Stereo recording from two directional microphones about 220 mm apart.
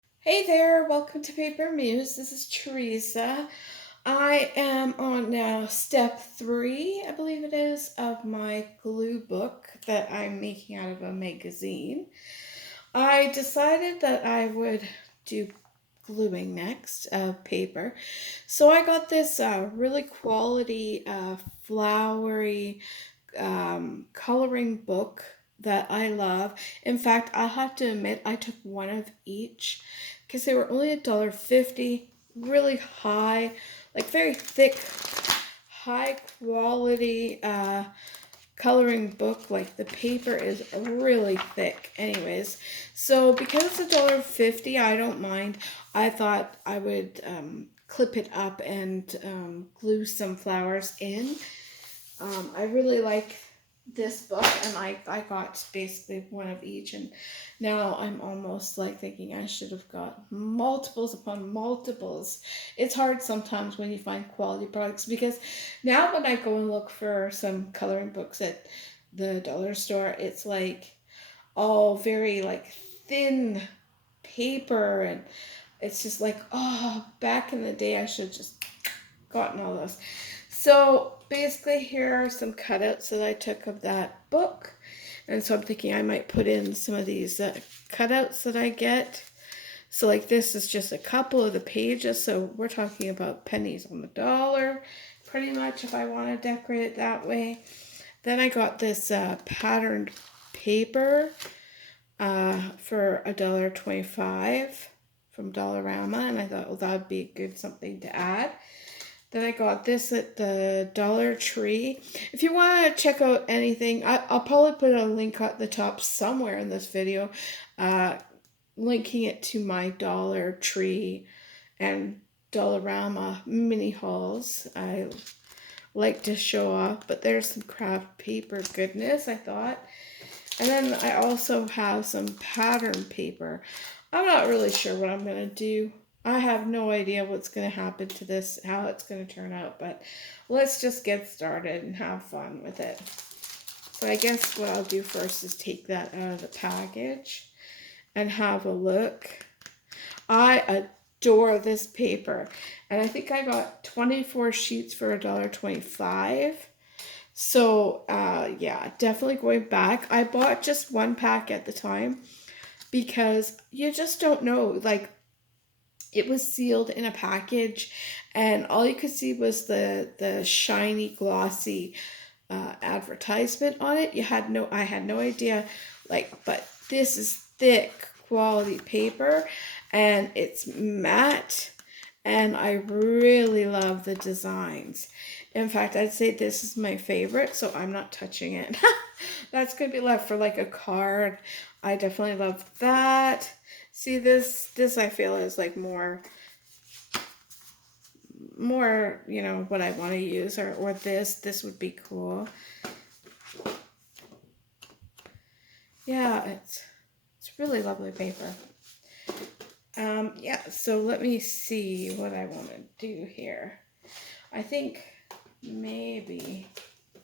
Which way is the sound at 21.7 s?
30° left (ahead or behind).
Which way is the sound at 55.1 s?
10° left (ahead or behind).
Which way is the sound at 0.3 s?
30° left (ahead or behind).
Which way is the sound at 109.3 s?
40° left (ahead or behind).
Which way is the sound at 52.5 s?
25° left (ahead or behind).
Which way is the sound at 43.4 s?
35° left (ahead or behind).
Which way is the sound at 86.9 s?
35° left (ahead or behind).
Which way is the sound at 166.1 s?
35° left (ahead or behind).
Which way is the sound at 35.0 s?
15° left (ahead or behind).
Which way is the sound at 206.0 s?
40° left (ahead or behind).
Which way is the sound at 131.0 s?
35° left (ahead or behind).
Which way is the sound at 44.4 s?
35° left (ahead or behind).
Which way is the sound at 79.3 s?
35° left (ahead or behind).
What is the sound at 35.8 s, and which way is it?
Speech, 30° left (ahead or behind).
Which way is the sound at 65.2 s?
30° left (ahead or behind).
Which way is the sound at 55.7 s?
35° left (ahead or behind).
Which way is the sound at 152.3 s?
35° left (ahead or behind).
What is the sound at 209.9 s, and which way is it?
Speech, 40° left (ahead or behind).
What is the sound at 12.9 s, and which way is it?
A woman's voice, 40° left (ahead or behind).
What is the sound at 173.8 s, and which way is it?
Speech, 35° left (ahead or behind).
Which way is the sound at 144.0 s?
40° left (ahead or behind).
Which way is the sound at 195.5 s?
35° left (ahead or behind).